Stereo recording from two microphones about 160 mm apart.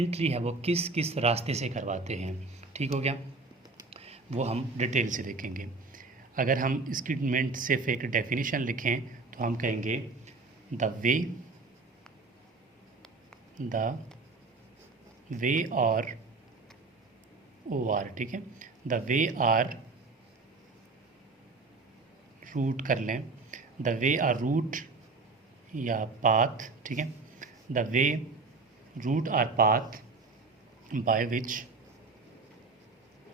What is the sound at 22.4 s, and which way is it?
A man's voice, 55° right (ahead or behind).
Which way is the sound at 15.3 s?
55° right (ahead or behind).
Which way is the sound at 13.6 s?
55° right (ahead or behind).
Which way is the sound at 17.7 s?
55° right (ahead or behind).